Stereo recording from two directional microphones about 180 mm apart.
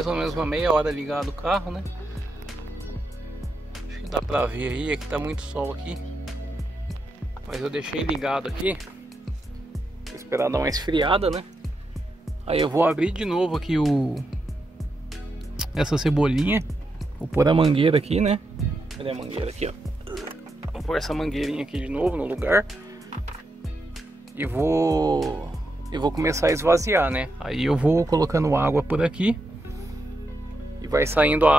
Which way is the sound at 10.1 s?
15° right (ahead or behind).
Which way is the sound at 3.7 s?
5° right (ahead or behind).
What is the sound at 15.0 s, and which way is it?
Music, 5° right (ahead or behind).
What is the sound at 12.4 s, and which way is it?
Speech, 35° right (ahead or behind).